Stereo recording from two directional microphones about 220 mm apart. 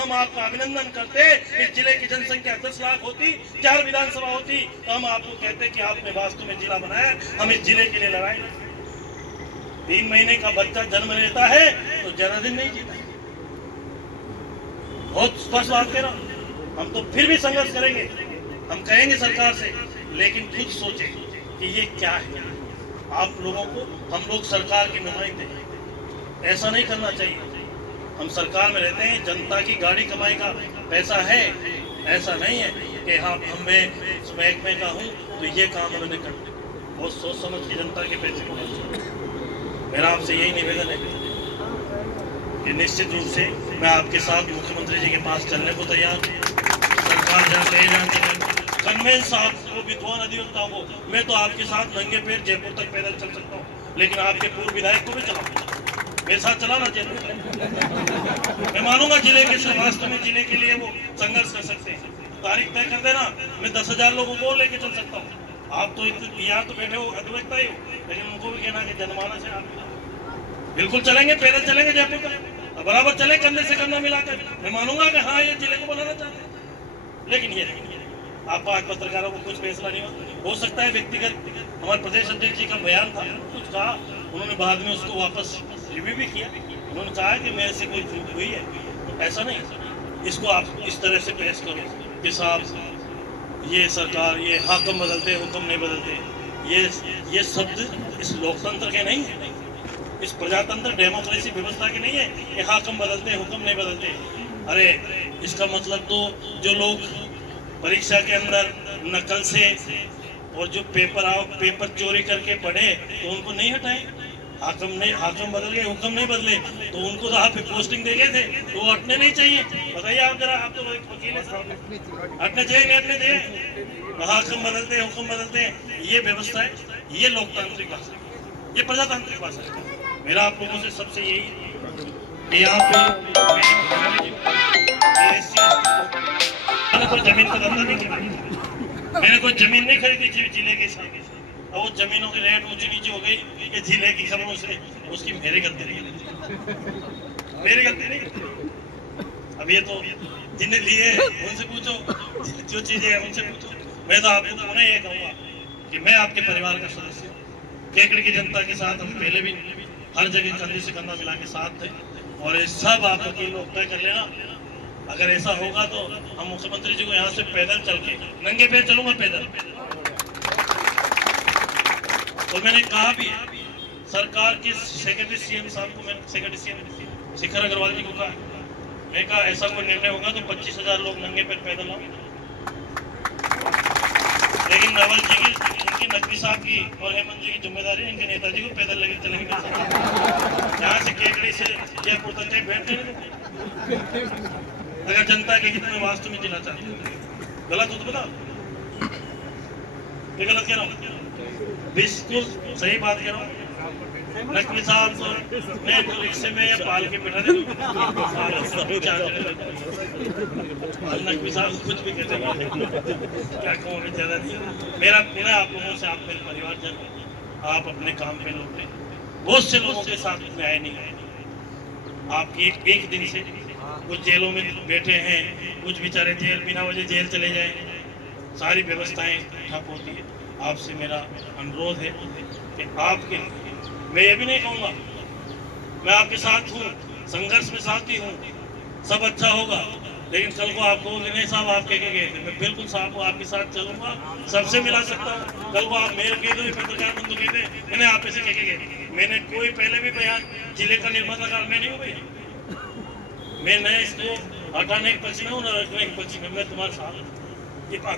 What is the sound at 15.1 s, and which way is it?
A man's voice, 25° left (ahead or behind).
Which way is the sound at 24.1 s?
20° left (ahead or behind).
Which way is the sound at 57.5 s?
50° right (ahead or behind).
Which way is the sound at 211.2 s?
25° left (ahead or behind).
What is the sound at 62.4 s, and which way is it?
A man's voice, 30° left (ahead or behind).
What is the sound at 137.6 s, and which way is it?
A man's voice, 30° left (ahead or behind).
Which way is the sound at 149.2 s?
30° left (ahead or behind).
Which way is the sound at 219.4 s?
25° left (ahead or behind).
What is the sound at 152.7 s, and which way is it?
A man's voice, 30° left (ahead or behind).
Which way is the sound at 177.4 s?
30° left (ahead or behind).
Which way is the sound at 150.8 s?
30° left (ahead or behind).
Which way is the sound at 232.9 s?
30° left (ahead or behind).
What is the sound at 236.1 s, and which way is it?
A man's voice, 30° left (ahead or behind).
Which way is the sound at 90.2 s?
30° left (ahead or behind).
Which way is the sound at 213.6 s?
30° left (ahead or behind).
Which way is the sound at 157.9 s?
30° left (ahead or behind).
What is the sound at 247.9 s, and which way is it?
A man's voice, 35° left (ahead or behind).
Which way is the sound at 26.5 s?
20° left (ahead or behind).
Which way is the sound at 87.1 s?
30° left (ahead or behind).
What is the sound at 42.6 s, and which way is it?
Speech, 25° left (ahead or behind).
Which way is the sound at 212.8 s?
30° right (ahead or behind).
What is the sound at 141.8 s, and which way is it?
A man's voice, 30° left (ahead or behind).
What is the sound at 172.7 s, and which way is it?
A man's voice, 30° left (ahead or behind).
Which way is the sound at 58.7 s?
30° left (ahead or behind).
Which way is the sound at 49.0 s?
25° left (ahead or behind).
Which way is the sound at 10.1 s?
25° left (ahead or behind).